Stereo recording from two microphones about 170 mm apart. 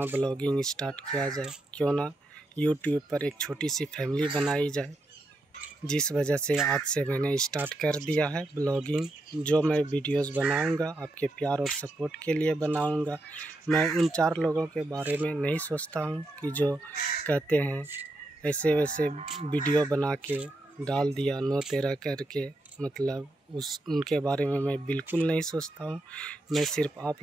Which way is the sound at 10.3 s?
5° right (ahead or behind).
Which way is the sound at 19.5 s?
10° left (ahead or behind).